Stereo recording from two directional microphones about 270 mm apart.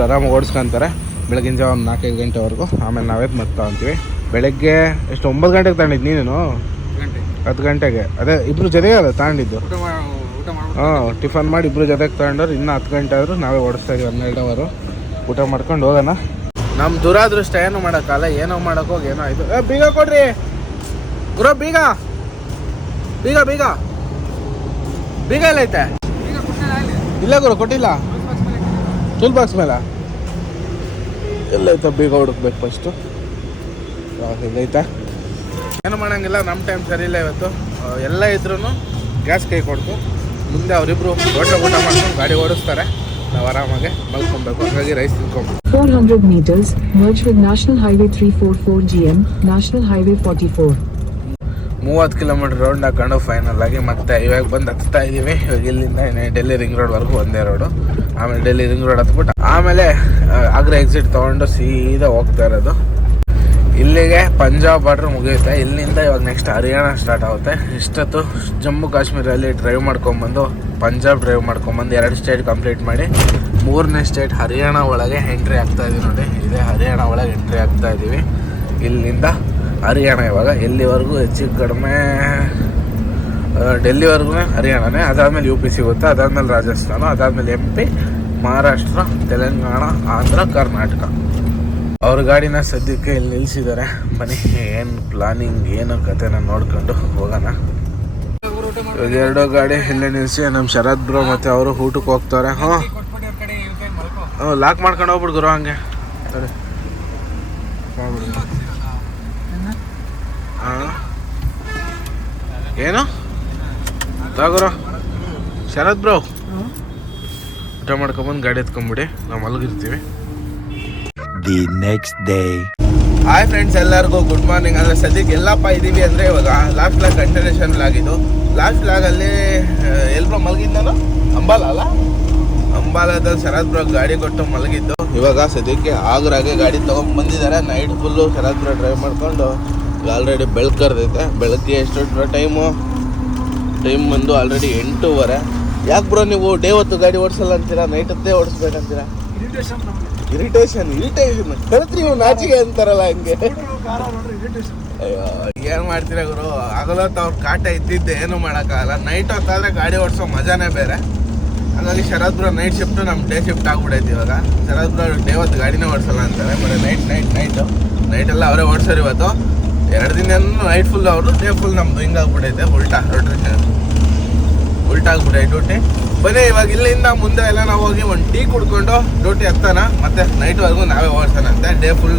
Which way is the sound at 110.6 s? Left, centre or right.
Centre.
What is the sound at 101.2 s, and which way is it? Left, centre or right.
Speech, centre.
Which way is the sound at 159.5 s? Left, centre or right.
Centre.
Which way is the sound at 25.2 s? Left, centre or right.
Centre.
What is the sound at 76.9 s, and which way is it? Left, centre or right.
Speech, centre.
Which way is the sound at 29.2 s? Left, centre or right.
Centre.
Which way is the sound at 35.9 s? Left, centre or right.
Centre.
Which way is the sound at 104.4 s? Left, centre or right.
Centre.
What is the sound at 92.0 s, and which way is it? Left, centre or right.
Speech, centre.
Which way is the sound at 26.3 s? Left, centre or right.
Centre.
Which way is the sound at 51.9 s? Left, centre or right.
Centre.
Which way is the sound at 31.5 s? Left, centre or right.
Left.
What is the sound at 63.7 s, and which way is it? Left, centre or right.
Speech, centre.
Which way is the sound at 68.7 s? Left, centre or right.
Centre.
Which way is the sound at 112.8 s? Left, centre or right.
Centre.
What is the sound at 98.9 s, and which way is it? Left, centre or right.
Speech, centre.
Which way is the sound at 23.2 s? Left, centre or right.
Centre.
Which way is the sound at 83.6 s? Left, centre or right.
Centre.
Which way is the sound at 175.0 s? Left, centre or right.
Centre.